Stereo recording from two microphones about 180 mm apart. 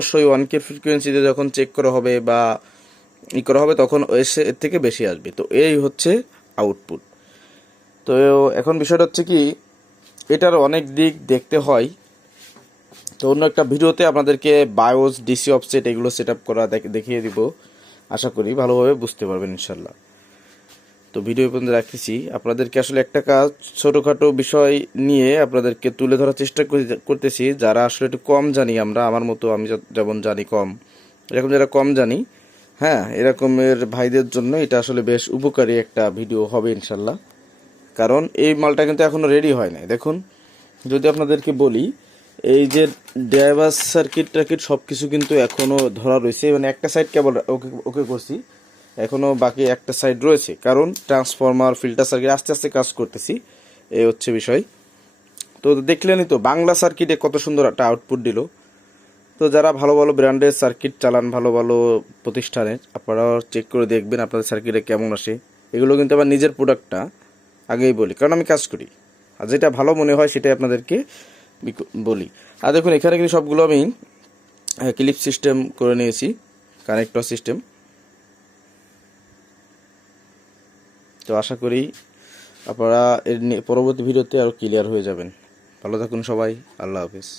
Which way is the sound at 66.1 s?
Centre (ahead or behind).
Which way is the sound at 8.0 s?
5° left (ahead or behind).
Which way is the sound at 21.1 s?
Centre (ahead or behind).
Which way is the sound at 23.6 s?
10° left (ahead or behind).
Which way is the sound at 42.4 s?
40° right (ahead or behind).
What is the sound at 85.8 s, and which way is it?
Speech, centre (ahead or behind).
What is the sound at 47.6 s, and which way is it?
Speech, 15° right (ahead or behind).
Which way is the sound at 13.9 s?
Centre (ahead or behind).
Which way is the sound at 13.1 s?
25° left (ahead or behind).